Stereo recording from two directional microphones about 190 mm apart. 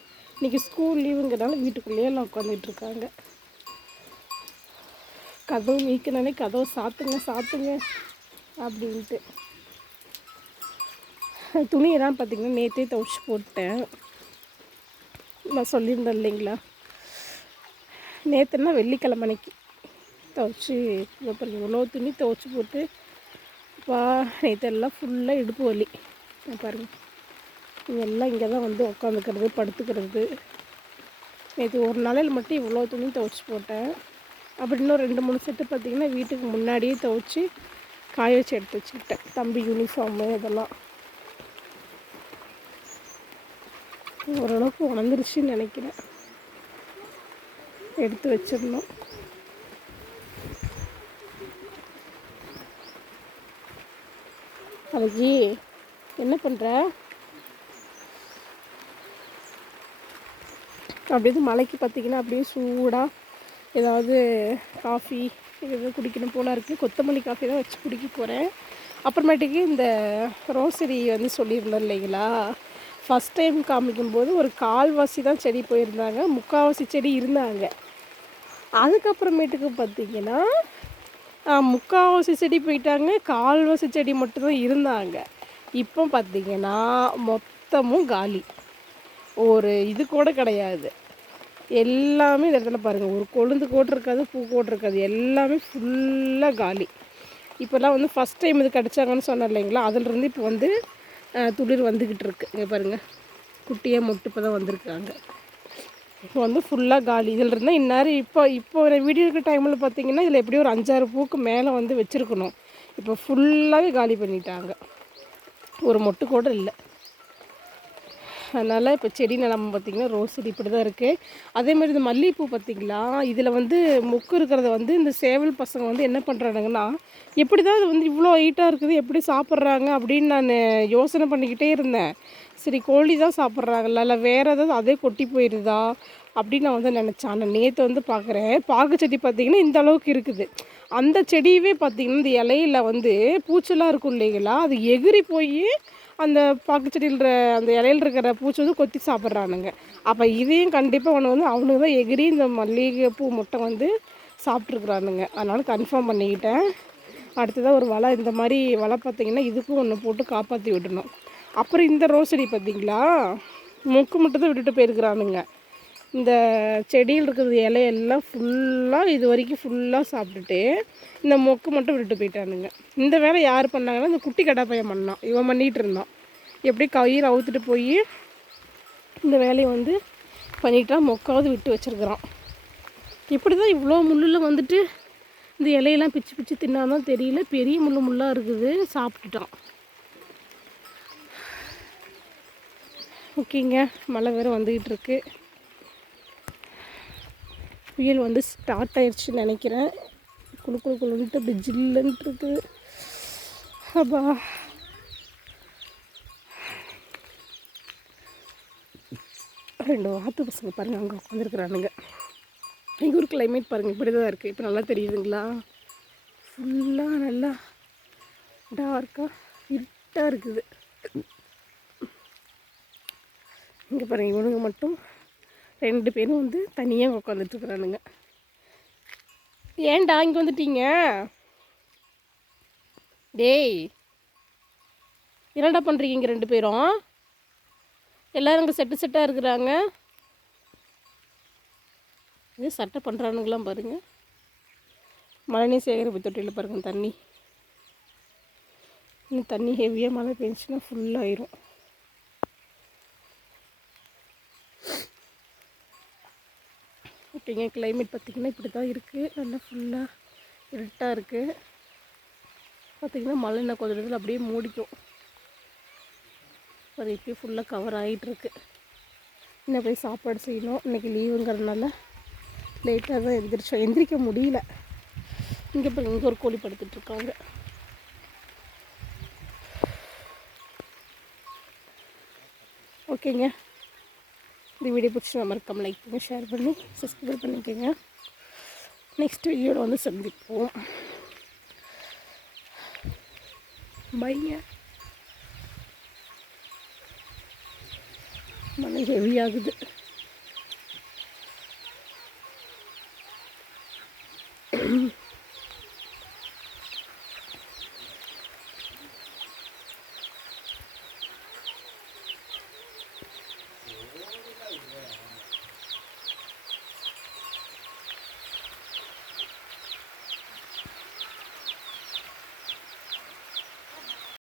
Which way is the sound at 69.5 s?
Centre (ahead or behind).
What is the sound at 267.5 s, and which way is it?
Speech, 5° left (ahead or behind).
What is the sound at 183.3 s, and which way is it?
Speech, centre (ahead or behind).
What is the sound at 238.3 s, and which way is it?
Speech, centre (ahead or behind).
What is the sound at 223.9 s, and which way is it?
Speech, 10° left (ahead or behind).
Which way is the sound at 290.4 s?
15° left (ahead or behind).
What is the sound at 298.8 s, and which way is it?
Chicken, 15° left (ahead or behind).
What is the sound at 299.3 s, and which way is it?
Speech, 5° left (ahead or behind).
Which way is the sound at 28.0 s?
5° left (ahead or behind).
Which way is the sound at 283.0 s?
10° left (ahead or behind).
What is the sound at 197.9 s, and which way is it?
Speech, 15° right (ahead or behind).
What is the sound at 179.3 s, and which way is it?
Speech, 10° left (ahead or behind).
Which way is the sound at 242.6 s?
Centre (ahead or behind).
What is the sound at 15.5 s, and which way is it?
Speech, 10° right (ahead or behind).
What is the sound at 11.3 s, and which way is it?
Speech, 15° right (ahead or behind).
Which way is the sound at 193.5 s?
5° left (ahead or behind).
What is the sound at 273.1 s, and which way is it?
Speech, 20° left (ahead or behind).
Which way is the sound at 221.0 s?
5° left (ahead or behind).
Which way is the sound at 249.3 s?
5° left (ahead or behind).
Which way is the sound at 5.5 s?
5° right (ahead or behind).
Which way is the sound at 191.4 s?
5° left (ahead or behind).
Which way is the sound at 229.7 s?
Centre (ahead or behind).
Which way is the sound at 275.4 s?
Centre (ahead or behind).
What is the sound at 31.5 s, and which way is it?
Speech, centre (ahead or behind).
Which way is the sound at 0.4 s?
5° right (ahead or behind).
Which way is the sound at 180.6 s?
Centre (ahead or behind).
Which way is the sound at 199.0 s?
25° right (ahead or behind).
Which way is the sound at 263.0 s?
5° right (ahead or behind).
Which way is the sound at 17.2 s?
15° right (ahead or behind).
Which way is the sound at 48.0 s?
10° left (ahead or behind).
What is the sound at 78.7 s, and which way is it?
Speech, 15° left (ahead or behind).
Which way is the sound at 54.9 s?
20° left (ahead or behind).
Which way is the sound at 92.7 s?
Centre (ahead or behind).